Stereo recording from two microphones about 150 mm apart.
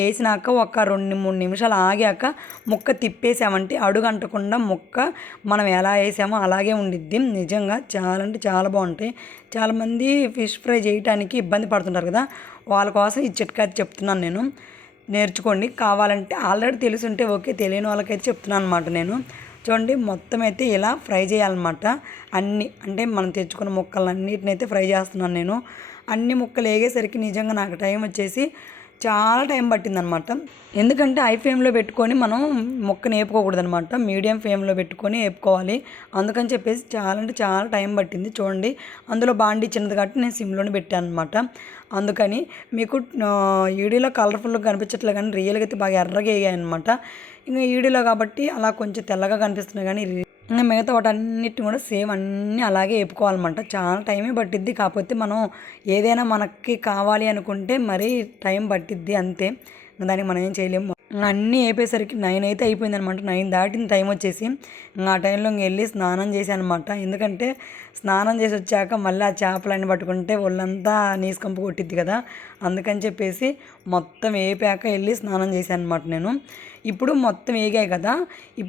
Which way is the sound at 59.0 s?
10° left (ahead or behind).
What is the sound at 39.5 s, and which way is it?
A woman's voice, 10° left (ahead or behind).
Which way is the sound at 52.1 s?
Centre (ahead or behind).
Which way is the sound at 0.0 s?
15° left (ahead or behind).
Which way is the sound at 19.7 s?
10° left (ahead or behind).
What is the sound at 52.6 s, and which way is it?
A woman's voice, 10° left (ahead or behind).